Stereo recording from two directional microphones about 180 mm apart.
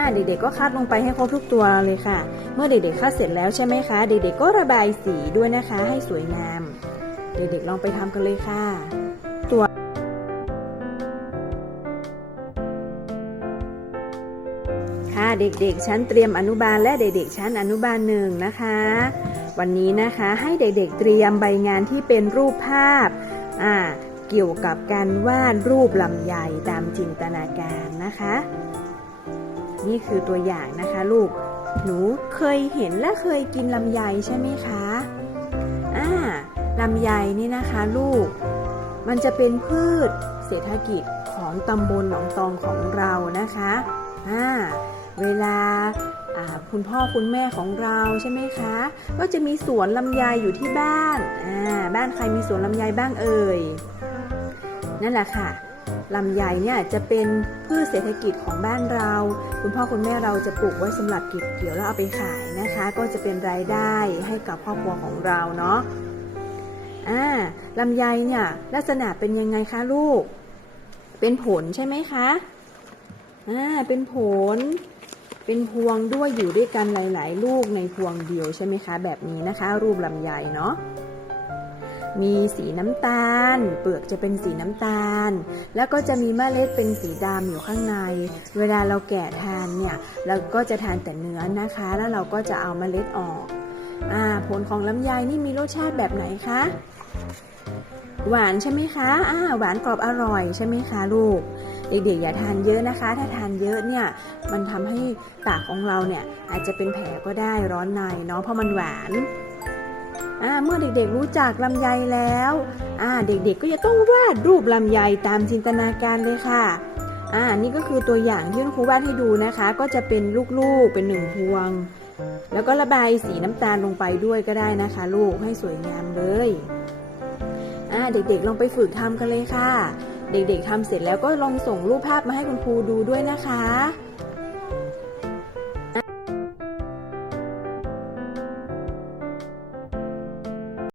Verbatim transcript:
เด็กๆก็คาดลงไปให้ครบทุกตัวเลยค่ะเมื่อเด็กๆคาดเสร็จแล้วใช่ไหมคะเด็กๆก็ระบายสีด้วยนะคะให้สวยงามเด็กๆลองไปทำกันเลยค่ะตัวค่ะเด็กๆชั้นเตรียมอนุบาลและเด็กๆชั้นอนุบาลหนึ่งนะคะวันนี้นะคะให้เด็กๆเตรียมใบงานที่เป็นรูปภาพอ่าเกี่ยวกับการวาดรูปลำไยตามจินตนาการนะคะนี่คือตัวอย่างนะคะลูกหนูเคยเห็นและเคยกินลำไยใช่ไหมคะอ่าลำไยนี่นะคะลูกมันจะเป็นพืชเศรษฐกิจของตำบลหนองตองของเรานะคะอ่าเวลาคุณพ่อคุณแม่ของเราใช่ไหมคะก็จะมีสวนลำไยอยู่ที่บ้านอ่าบ้านใครมีสวนลำไยบ้างเอ่ยนั่นแหละค่ะลำไยเนี่ยจะเป็นพืชเศรษฐกิจของบ้านเราคุณพ่อคุณแม่เราจะปลูกไว้สำหรับเก็บเกี่ยวแล้วเอาไปขายนะคะก็จะเป็นรายได้ให้กับครอบครัวของเราเนาะอ่าลำไยเนี่ยลักษณะเป็นยังไงคะลูกเป็นผลใช่ไหมคะอ่าเป็นผลเป็นพวงด้วยอยู่ด้วยกันหลายๆลูกในพวงเดียวใช่ไหมคะแบบนี้นะคะรูปลำไยเนาะมีสีน้ำตาลเปลือกจะเป็นสีน้ำตาลแล้วก็จะมีเมล็ดเป็นสีดำอยู่ข้างในเวลาเราแกะทานเนี่ยเราก็จะทานแต่เนื้อนะคะแล้วเราก็จะเอาเมล็ดออกอ่าผลของลำไยนี่มีรสชาติแบบไหนคะหวานใช่ไหมคะอ่าหวานกรอบอร่อยใช่ไหมคะลูกเด็กๆอย่าทานเยอะนะคะถ้าทานเยอะเนี่ยมันทำให้ปากของเราเนี่ยอาจจะเป็นแผลก็ได้ร้อนในเนาะเพราะมันหวานอ่าเมื่อเด็กๆรู้จักลำไยแล้วอ่าเด็กๆก็จะต้องวาดรูปลำไยตามจินตนาการเลยค่ะอ่านี่ก็คือตัวอย่างที่ครูวาดให้ดูนะคะก็จะเป็นลูกๆเป็นหนึ่งพวงแล้วก็ระบายสีน้ำตาลลงไปด้วยก็ได้นะคะลูกให้สวยงามเลยอ่าเด็กๆลองไปฝึกทำกันเลยค่ะเด็กๆทำเสร็จแล้วก็ลองส่งรูปภาพมาให้คุณครูดูด้วยนะคะ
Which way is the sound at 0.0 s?
15° left (ahead or behind).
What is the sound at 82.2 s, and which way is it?
A woman's voice, 20° left (ahead or behind).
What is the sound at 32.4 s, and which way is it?
A woman's voice, 10° left (ahead or behind).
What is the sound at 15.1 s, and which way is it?
A woman's voice, 10° left (ahead or behind).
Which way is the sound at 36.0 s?
5° left (ahead or behind).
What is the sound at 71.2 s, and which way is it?
A woman's voice, 20° left (ahead or behind).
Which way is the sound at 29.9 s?
15° left (ahead or behind).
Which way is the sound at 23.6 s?
15° left (ahead or behind).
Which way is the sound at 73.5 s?
25° left (ahead or behind).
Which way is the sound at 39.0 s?
15° left (ahead or behind).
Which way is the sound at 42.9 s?
20° left (ahead or behind).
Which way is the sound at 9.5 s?
20° left (ahead or behind).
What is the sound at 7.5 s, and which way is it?
A woman's voice, 20° left (ahead or behind).